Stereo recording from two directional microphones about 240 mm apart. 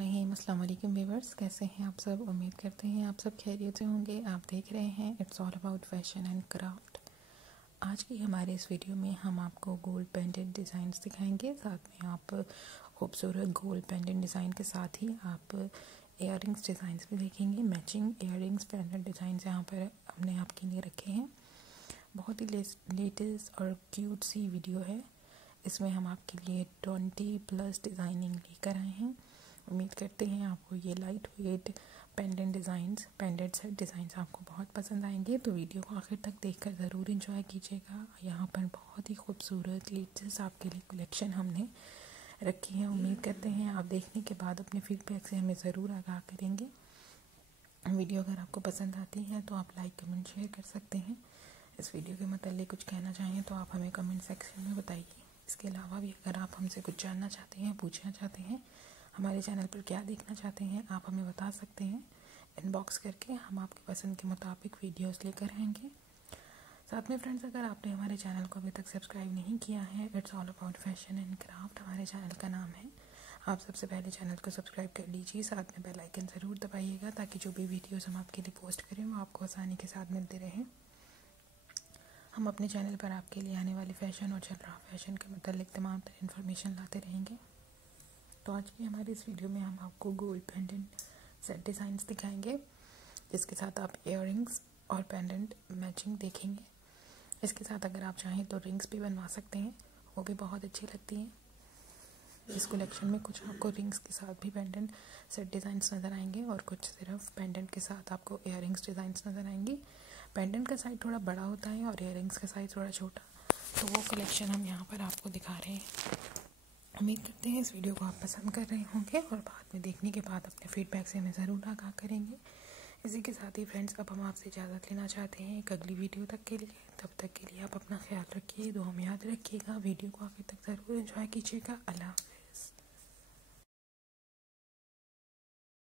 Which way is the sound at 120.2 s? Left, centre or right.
Centre.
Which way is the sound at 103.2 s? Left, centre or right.
Centre.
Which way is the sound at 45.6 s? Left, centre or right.
Right.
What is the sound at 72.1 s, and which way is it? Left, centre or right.
Speech, right.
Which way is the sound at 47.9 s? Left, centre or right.
Right.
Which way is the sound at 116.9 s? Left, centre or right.
Right.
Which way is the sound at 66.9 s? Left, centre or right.
Right.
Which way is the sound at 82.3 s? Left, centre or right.
Right.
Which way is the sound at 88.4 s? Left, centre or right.
Right.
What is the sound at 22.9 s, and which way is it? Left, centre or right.
Speech, right.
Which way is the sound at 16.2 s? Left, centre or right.
Right.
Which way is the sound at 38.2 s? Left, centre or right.
Right.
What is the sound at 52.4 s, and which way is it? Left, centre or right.
Speech, right.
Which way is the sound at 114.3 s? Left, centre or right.
Centre.